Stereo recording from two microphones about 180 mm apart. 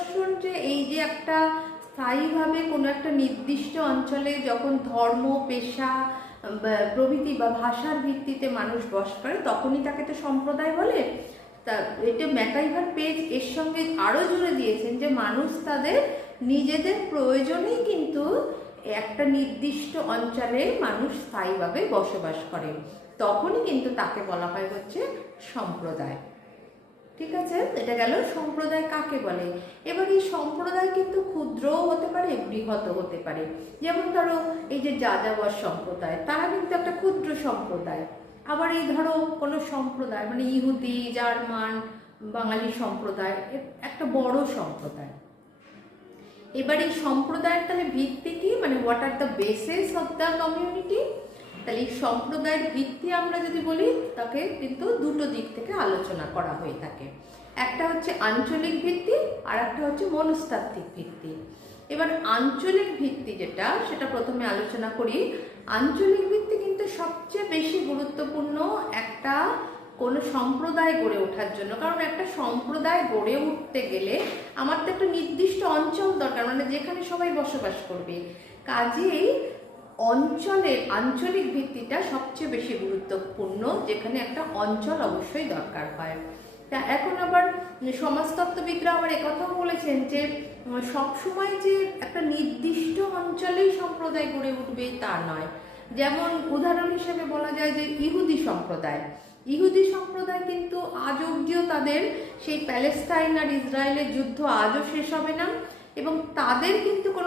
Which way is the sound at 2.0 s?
10° left (ahead or behind).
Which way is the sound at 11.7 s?
5° left (ahead or behind).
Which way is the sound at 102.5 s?
5° left (ahead or behind).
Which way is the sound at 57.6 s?
5° left (ahead or behind).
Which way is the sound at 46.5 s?
5° left (ahead or behind).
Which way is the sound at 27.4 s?
10° left (ahead or behind).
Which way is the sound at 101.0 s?
5° left (ahead or behind).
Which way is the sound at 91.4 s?
15° left (ahead or behind).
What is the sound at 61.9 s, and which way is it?
A woman's voice, 5° left (ahead or behind).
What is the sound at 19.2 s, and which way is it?
A woman's voice, 10° left (ahead or behind).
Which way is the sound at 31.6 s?
5° left (ahead or behind).